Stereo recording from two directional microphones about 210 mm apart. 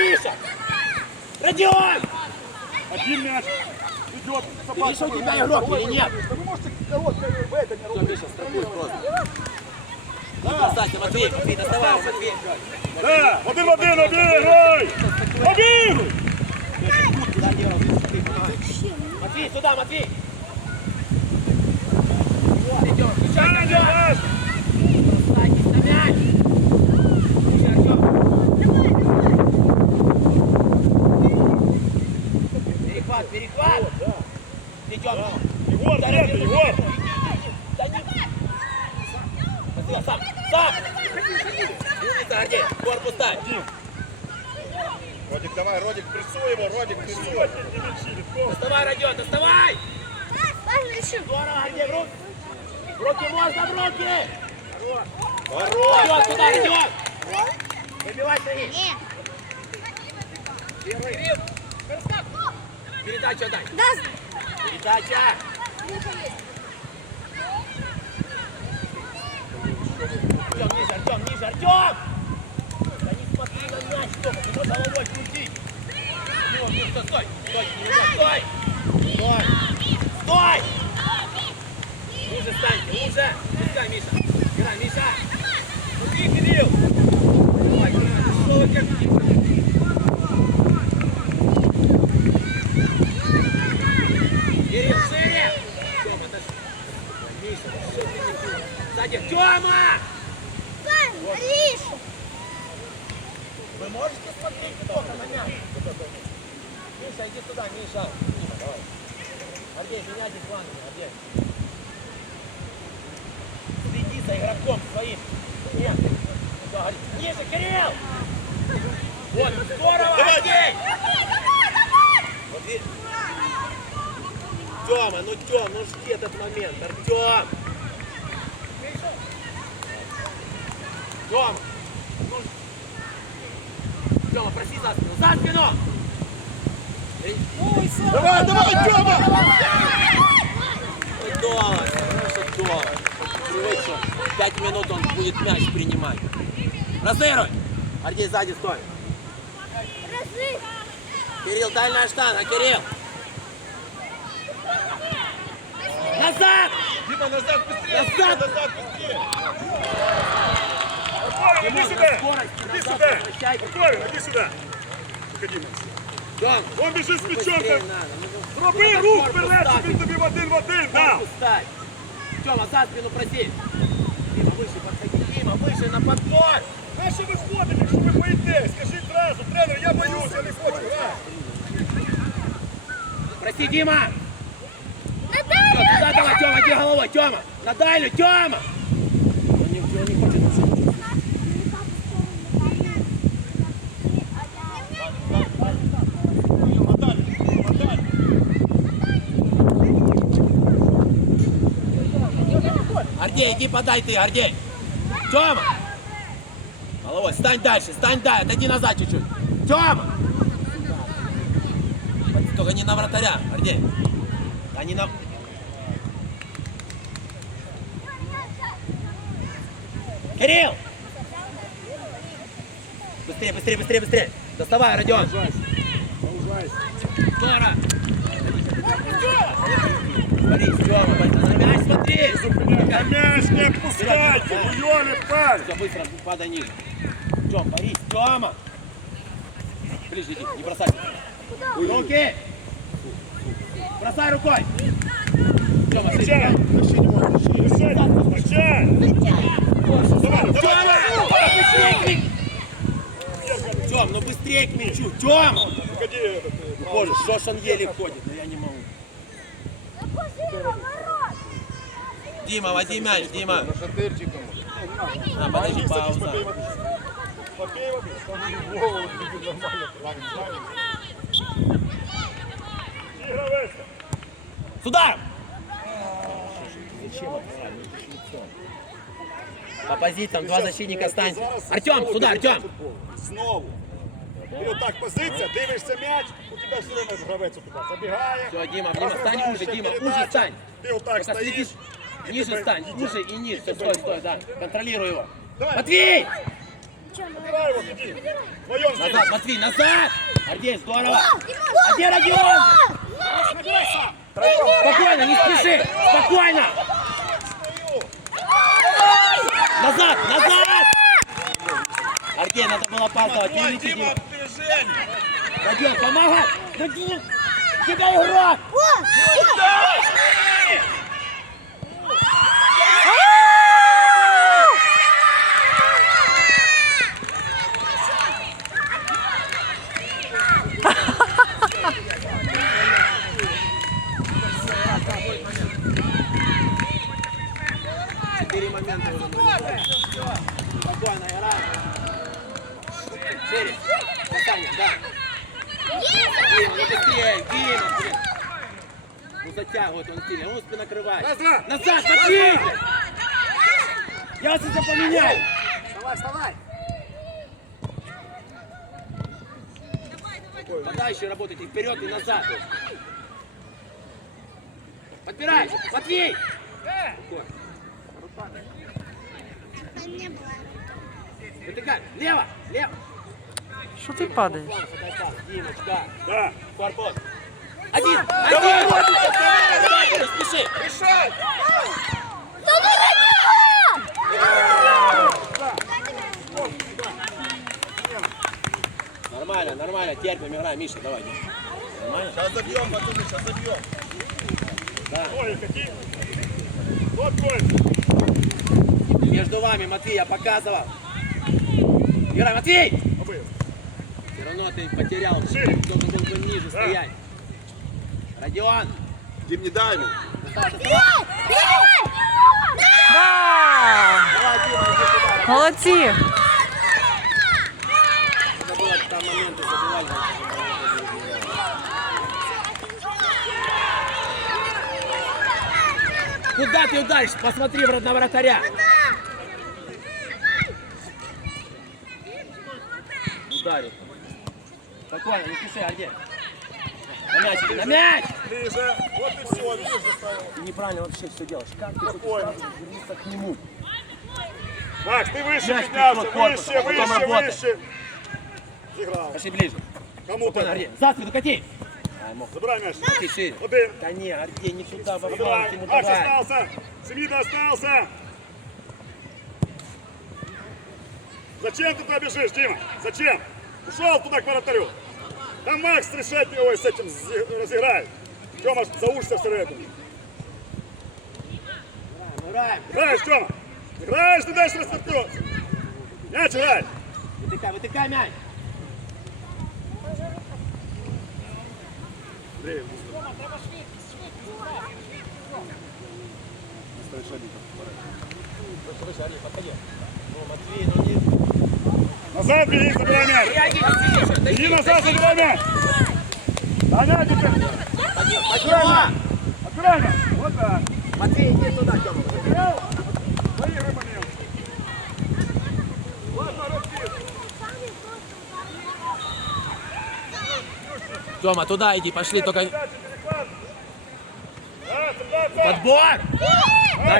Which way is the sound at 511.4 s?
25° left (ahead or behind).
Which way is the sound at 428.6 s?
55° right (ahead or behind).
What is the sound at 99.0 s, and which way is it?
Speech, 50° left (ahead or behind).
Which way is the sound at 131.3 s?
40° left (ahead or behind).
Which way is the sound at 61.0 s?
50° left (ahead or behind).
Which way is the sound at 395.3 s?
40° right (ahead or behind).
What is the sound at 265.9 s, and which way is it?
Speech, 30° left (ahead or behind).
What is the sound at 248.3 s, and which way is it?
Speech, 35° right (ahead or behind).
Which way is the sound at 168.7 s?
50° right (ahead or behind).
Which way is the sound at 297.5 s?
40° right (ahead or behind).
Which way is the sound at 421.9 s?
5° right (ahead or behind).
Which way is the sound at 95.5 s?
50° right (ahead or behind).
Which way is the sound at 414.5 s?
35° right (ahead or behind).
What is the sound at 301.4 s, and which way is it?
Speech, 35° right (ahead or behind).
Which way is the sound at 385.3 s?
10° right (ahead or behind).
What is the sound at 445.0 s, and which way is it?
A man's voice, centre (ahead or behind).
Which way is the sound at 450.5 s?
45° left (ahead or behind).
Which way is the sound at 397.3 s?
55° left (ahead or behind).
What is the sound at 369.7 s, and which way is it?
Vehicle, 50° right (ahead or behind).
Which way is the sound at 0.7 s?
55° left (ahead or behind).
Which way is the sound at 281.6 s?
45° left (ahead or behind).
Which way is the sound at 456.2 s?
55° right (ahead or behind).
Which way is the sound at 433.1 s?
55° right (ahead or behind).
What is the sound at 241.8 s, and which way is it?
Speech, 40° left (ahead or behind).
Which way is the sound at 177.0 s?
45° right (ahead or behind).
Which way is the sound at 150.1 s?
10° left (ahead or behind).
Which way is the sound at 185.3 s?
45° left (ahead or behind).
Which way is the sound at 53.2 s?
40° left (ahead or behind).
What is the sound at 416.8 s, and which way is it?
Run, 50° right (ahead or behind).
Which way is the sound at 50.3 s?
45° right (ahead or behind).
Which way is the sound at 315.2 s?
50° right (ahead or behind).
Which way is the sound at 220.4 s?
35° left (ahead or behind).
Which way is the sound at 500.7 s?
5° right (ahead or behind).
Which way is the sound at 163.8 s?
55° right (ahead or behind).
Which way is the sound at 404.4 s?
55° left (ahead or behind).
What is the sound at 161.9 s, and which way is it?
Speech, 55° right (ahead or behind).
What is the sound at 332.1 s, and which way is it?
Run, 45° right (ahead or behind).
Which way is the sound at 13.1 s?
45° right (ahead or behind).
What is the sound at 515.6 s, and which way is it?
Speech, 50° left (ahead or behind).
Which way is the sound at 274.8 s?
30° left (ahead or behind).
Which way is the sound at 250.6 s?
55° left (ahead or behind).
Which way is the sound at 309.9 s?
30° left (ahead or behind).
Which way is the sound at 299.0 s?
50° left (ahead or behind).